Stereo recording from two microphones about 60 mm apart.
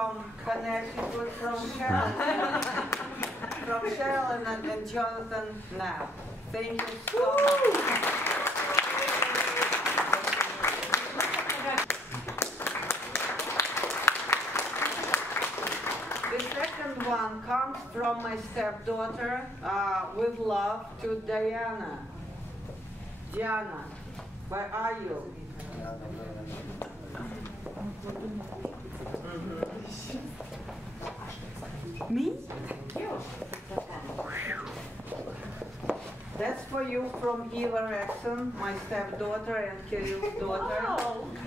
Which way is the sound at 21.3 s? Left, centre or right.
Centre.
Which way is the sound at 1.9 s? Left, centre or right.
Centre.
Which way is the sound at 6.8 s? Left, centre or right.
Left.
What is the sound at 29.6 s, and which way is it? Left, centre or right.
Speech, centre.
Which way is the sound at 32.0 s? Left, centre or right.
Centre.